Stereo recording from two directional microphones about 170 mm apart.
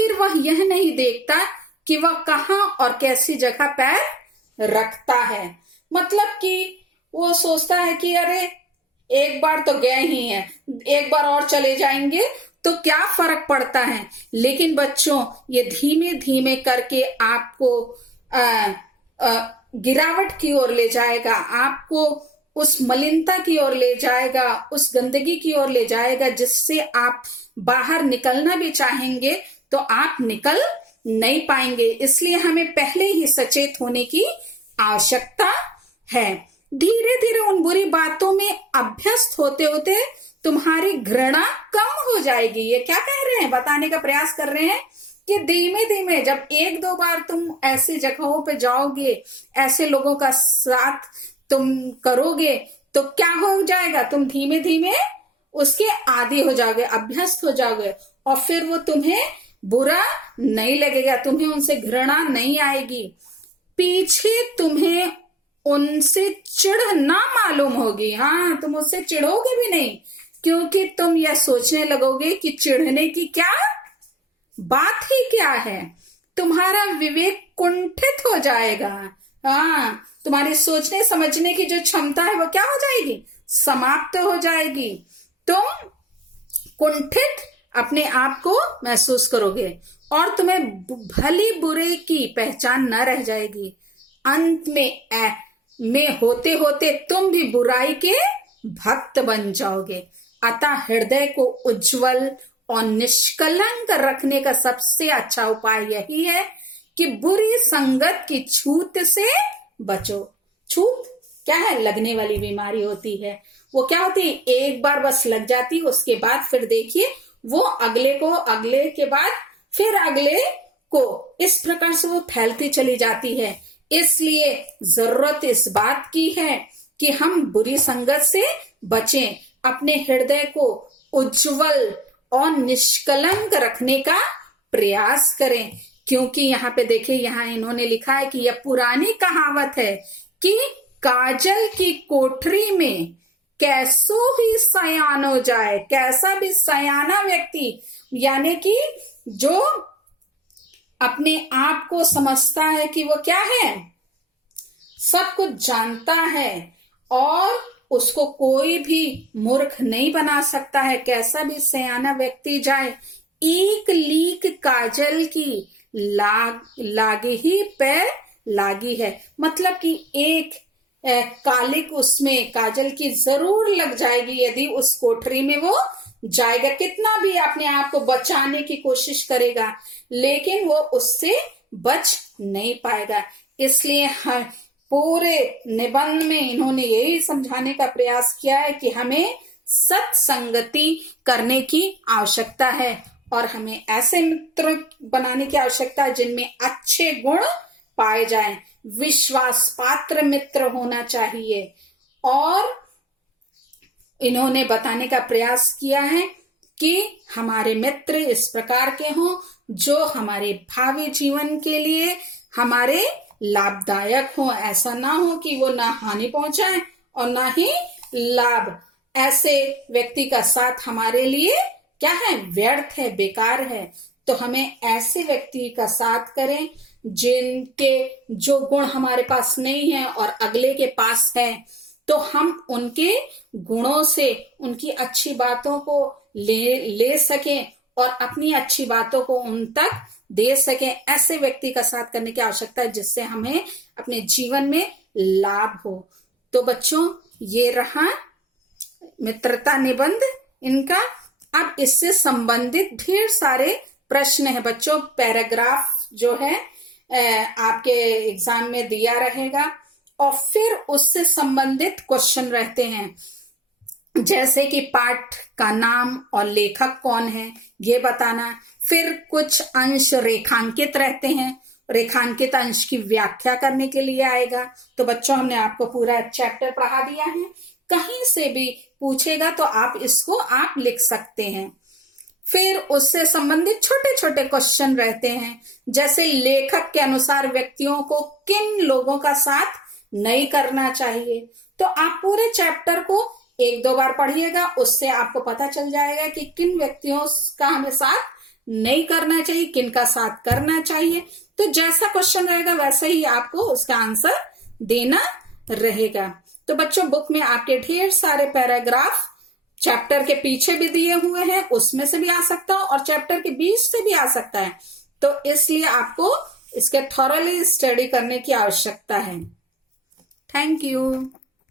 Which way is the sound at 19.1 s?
20° right (ahead or behind).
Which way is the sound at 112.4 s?
30° right (ahead or behind).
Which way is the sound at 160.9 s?
15° right (ahead or behind).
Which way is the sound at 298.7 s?
35° right (ahead or behind).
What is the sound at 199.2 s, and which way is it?
A woman's voice, 30° right (ahead or behind).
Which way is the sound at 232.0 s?
35° right (ahead or behind).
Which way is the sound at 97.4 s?
15° right (ahead or behind).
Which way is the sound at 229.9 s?
30° right (ahead or behind).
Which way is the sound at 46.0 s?
20° right (ahead or behind).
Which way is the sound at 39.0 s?
15° right (ahead or behind).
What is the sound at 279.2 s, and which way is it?
A woman's voice, 20° right (ahead or behind).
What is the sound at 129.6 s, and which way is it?
A woman's voice, 25° right (ahead or behind).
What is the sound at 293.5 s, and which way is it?
A woman's voice, 25° right (ahead or behind).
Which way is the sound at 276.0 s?
15° right (ahead or behind).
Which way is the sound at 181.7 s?
20° right (ahead or behind).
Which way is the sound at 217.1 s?
35° right (ahead or behind).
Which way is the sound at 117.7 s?
35° right (ahead or behind).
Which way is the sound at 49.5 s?
20° right (ahead or behind).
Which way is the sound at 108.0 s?
15° right (ahead or behind).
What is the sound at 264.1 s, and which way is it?
A woman's voice, 20° right (ahead or behind).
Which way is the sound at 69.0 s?
25° right (ahead or behind).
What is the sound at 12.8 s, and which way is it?
A woman's voice, 15° right (ahead or behind).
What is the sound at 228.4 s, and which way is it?
Speech, 35° right (ahead or behind).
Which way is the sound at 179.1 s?
20° right (ahead or behind).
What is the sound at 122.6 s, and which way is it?
A woman's voice, 25° right (ahead or behind).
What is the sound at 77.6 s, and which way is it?
A woman's voice, 25° right (ahead or behind).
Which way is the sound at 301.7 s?
35° right (ahead or behind).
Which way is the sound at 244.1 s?
20° right (ahead or behind).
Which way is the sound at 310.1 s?
30° right (ahead or behind).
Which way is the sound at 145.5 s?
15° right (ahead or behind).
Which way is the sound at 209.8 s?
30° right (ahead or behind).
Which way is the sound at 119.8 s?
35° right (ahead or behind).